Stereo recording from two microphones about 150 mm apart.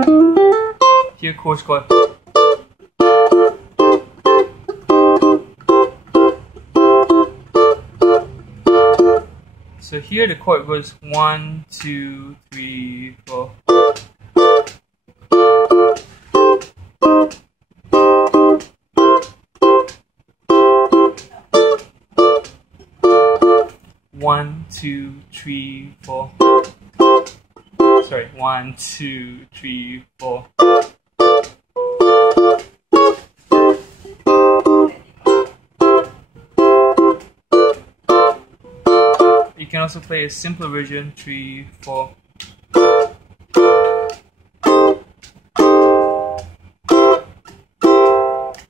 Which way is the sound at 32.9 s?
30° left (ahead or behind).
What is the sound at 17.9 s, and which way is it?
Music, 40° left (ahead or behind).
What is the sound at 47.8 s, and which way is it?
Music, 40° left (ahead or behind).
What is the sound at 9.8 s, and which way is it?
Speech, 20° left (ahead or behind).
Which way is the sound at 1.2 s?
15° left (ahead or behind).